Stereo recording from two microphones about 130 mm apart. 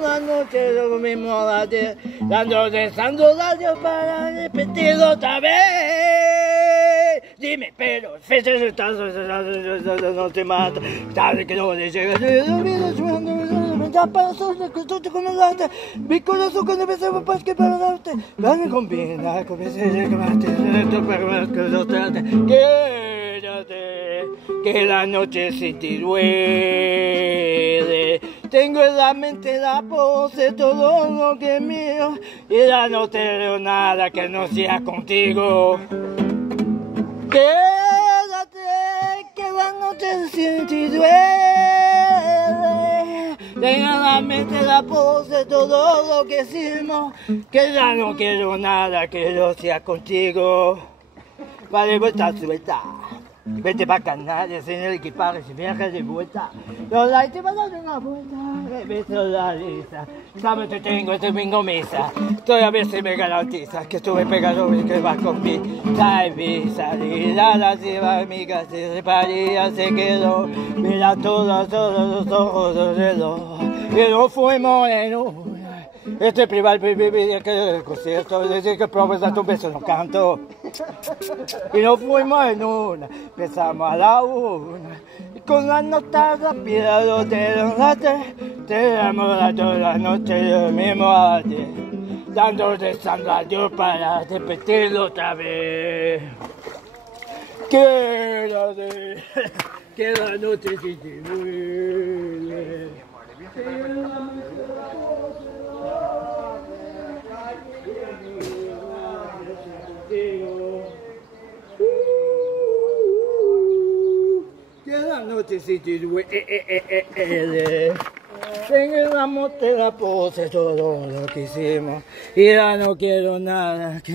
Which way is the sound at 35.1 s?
20° left (ahead or behind).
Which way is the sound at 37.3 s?
25° left (ahead or behind).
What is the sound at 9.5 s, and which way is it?
Speech, 20° left (ahead or behind).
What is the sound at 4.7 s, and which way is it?
Music, centre (ahead or behind).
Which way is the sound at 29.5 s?
25° right (ahead or behind).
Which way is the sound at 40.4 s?
30° left (ahead or behind).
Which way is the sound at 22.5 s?
25° left (ahead or behind).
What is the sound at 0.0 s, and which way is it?
Speech, centre (ahead or behind).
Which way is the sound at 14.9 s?
25° left (ahead or behind).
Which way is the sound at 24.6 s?
25° left (ahead or behind).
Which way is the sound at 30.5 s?
30° left (ahead or behind).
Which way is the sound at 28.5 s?
25° left (ahead or behind).